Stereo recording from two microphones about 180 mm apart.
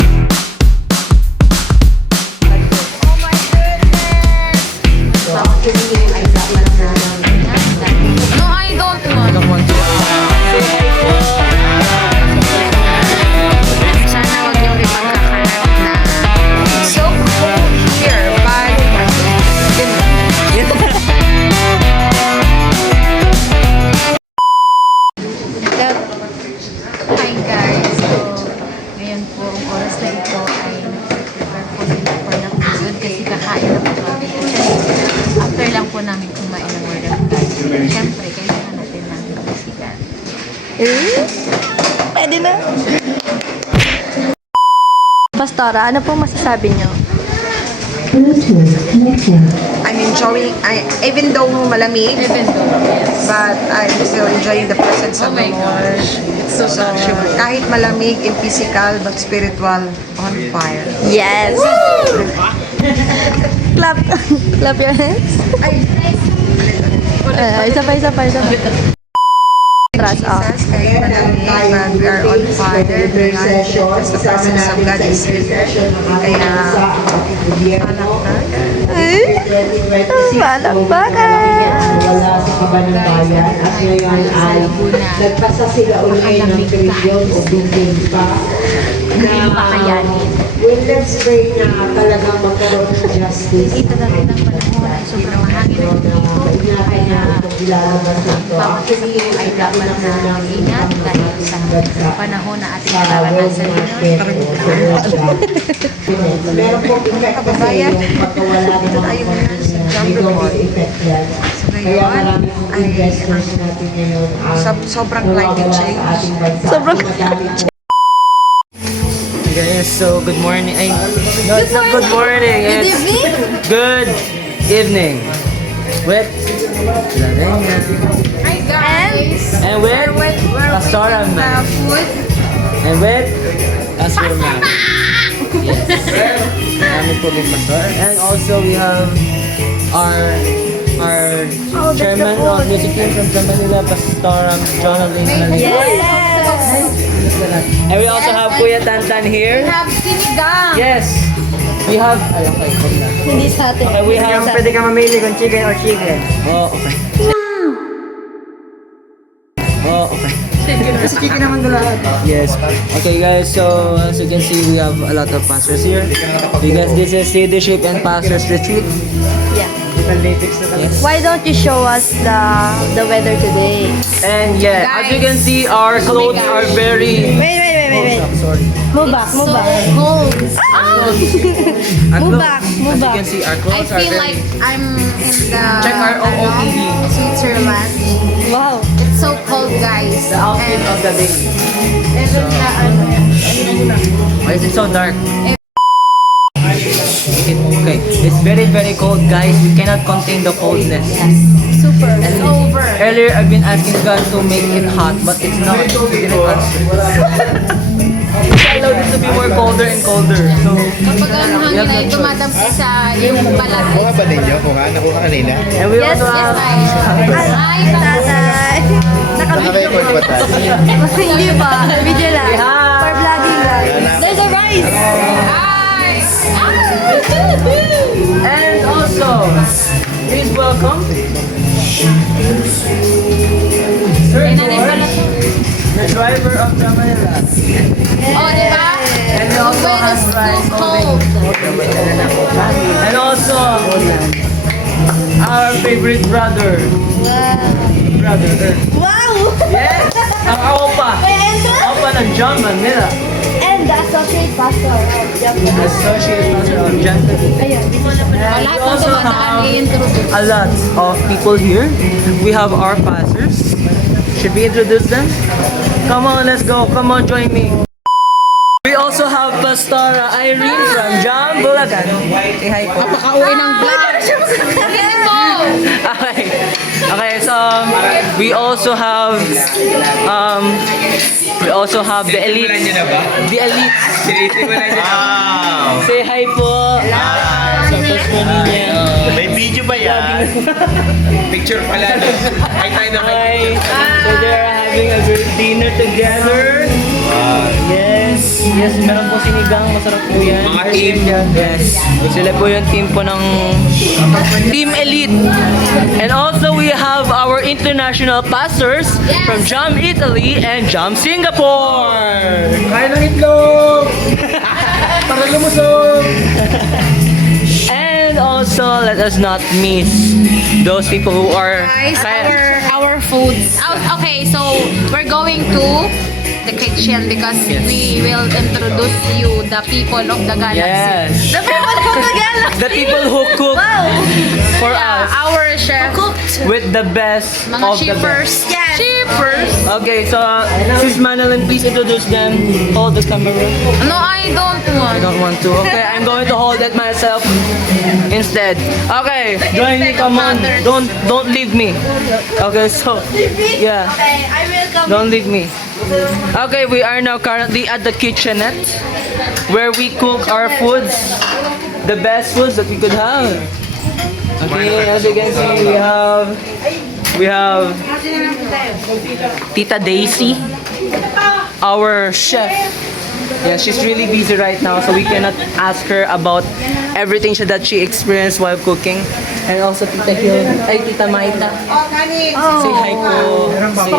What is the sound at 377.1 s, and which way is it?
Speech, 15° right (ahead or behind).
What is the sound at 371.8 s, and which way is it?
Speech, 5° left (ahead or behind).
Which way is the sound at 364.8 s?
25° left (ahead or behind).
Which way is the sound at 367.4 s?
5° left (ahead or behind).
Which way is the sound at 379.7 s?
15° right (ahead or behind).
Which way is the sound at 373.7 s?
20° left (ahead or behind).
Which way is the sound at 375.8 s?
5° left (ahead or behind).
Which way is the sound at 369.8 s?
Centre (ahead or behind).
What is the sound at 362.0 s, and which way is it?
Speech, 15° left (ahead or behind).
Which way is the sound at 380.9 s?
30° right (ahead or behind).